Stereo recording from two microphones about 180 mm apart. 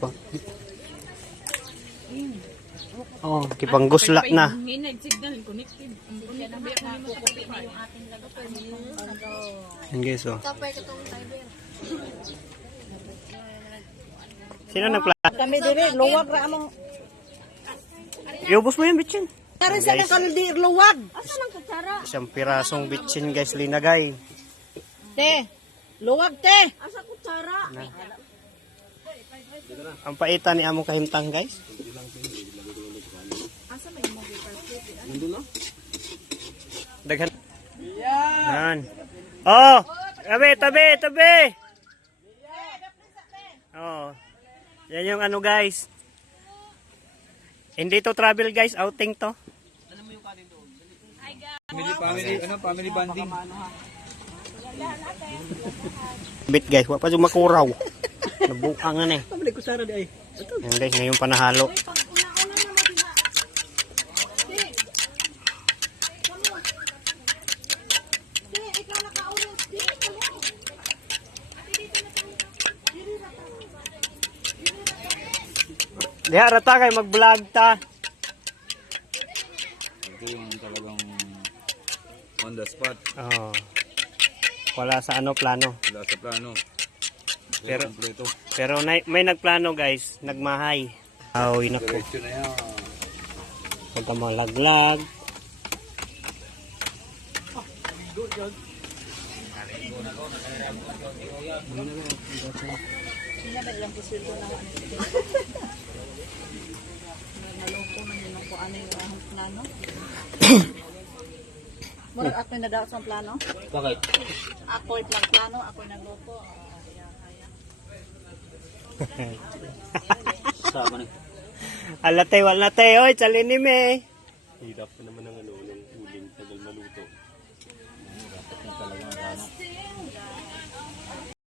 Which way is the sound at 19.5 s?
50° left (ahead or behind).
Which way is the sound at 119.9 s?
40° right (ahead or behind).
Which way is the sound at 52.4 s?
55° left (ahead or behind).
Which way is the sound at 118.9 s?
40° right (ahead or behind).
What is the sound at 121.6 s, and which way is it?
Speech, 40° right (ahead or behind).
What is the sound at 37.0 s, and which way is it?
Speech, 15° right (ahead or behind).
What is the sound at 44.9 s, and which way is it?
Speech, 10° right (ahead or behind).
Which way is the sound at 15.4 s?
45° left (ahead or behind).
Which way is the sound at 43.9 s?
5° right (ahead or behind).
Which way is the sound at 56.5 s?
Centre (ahead or behind).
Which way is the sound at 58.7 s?
10° right (ahead or behind).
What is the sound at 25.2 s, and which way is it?
Speech, 40° left (ahead or behind).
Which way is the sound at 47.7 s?
5° right (ahead or behind).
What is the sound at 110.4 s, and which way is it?
Speech, 40° right (ahead or behind).